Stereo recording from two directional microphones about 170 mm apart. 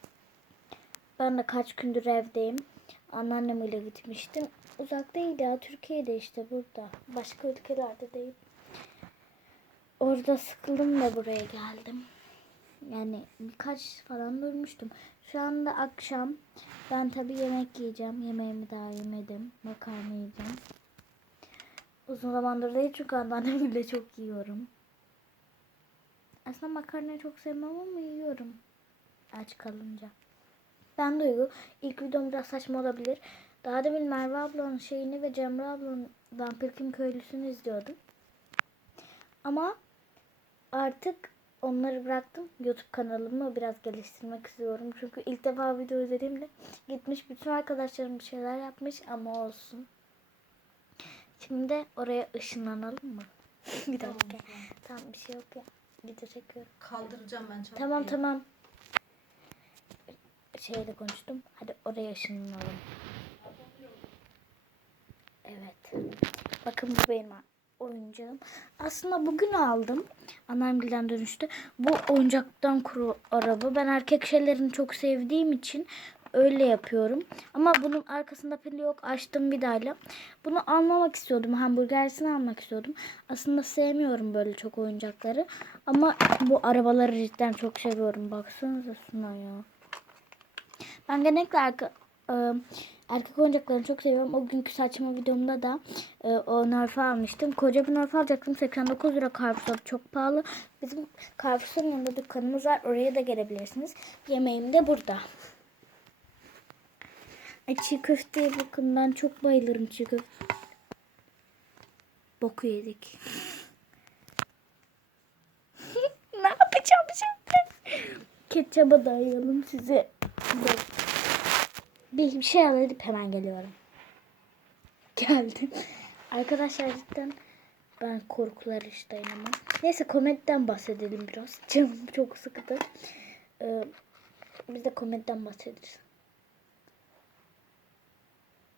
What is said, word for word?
Ben de kaç gündür evdeyim. Anneannemle gitmiştim. Uzak değil ya, Türkiye'de işte, burada. Başka ülkelerde değil. Orada sıkıldım da buraya geldim. Yani birkaç falan durmuştum. Şu anda akşam. Ben tabii yemek yiyeceğim. Yemeğimi daha yemedim. Makarna yiyeceğim. Uzun zamandır değil çünkü anneannemle çok yiyorum. Aslında makarnayı çok sevmem ama yiyorum. Aç kalınca. Ben Duygu. İlk videom biraz saçma olabilir. Daha demin Merve ablanın şeyini ve Cemre ablanın Vampir Kim Köylüsü'nü izliyordum. Ama artık onları bıraktım. YouTube kanalımı biraz geliştirmek istiyorum. Çünkü ilk defa video izlediğimde gitmiş bütün arkadaşlarım bir şeyler yapmış ama olsun. Şimdi de oraya ışınlanalım mı? Bir dakika. Tamam, bir şey yok ya. Video çekiyorum. Kaldıracağım ben çok. Tamam iyi. Tamam. Şeyle konuştum. Hadi oraya ışınlanalım. Evet. Bakın bu benim oyuncağım. Aslında bugün aldım. Anneannemden dönüştü. Bu oyuncaktan kuru araba. Ben erkek şeylerini çok sevdiğim için öyle yapıyorum. Ama bunun arkasında pili yok. Açtım vidayla. Bunu almamak istiyordum. Hamburgersini almak istiyordum. Aslında sevmiyorum böyle çok oyuncakları. Ama bu arabaları cidden çok seviyorum. Baksanıza şuna ya. Ben genellikle arka, e, erkek oyuncaklarını çok seviyorum. O günkü saçma videomda da e, o Nerf'ı almıştım. Koca bir Nerf alacaktım. seksen dokuz lira Carrefour'da, çok pahalı. Bizim Carrefour'un yanında dükkanımız var. Oraya da gelebilirsiniz. Yemeğim de burada. E, çiğ köfteye bakın. Ben çok bayılırım çiğ köfte. Boku yedik. Ne yapacağım şimdi? Ketçaba dayayalım size. Bir şey alıp hemen geliyorum. Geldim. Arkadaşlar cidden ben korkular işteyim ama. Neyse komediden bahsedelim biraz. Canım çok sıkıntı. Ee, biz de komediden bahsederiz.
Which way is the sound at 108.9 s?
35° left (ahead or behind).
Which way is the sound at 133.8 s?
20° right (ahead or behind).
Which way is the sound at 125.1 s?
20° left (ahead or behind).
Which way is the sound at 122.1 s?
20° left (ahead or behind).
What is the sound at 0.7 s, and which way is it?
Speech, 30° left (ahead or behind).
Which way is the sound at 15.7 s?
40° left (ahead or behind).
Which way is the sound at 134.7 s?
15° left (ahead or behind).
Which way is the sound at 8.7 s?
40° left (ahead or behind).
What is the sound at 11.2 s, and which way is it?
Speech, 30° left (ahead or behind).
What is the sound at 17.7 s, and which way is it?
Speech, 45° left (ahead or behind).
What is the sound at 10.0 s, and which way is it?
Speech, 40° left (ahead or behind).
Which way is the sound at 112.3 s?
10° left (ahead or behind).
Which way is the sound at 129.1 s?
15° right (ahead or behind).